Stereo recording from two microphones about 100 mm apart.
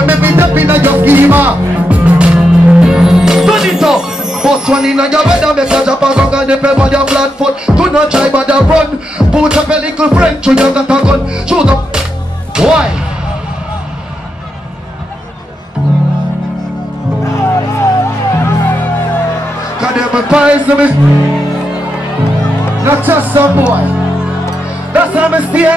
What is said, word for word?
me be up in your schema. Turn it up. Put one in your bed and make a jump and go and the pebble your flat foot. Do not try but run. Put up a little friend to your got a gun. Shoot up. Why? Can they be pies to me? Not just some boy. That's how I stay.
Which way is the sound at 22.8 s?
20° right (ahead or behind).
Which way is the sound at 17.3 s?
30° left (ahead or behind).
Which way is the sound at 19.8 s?
10° right (ahead or behind).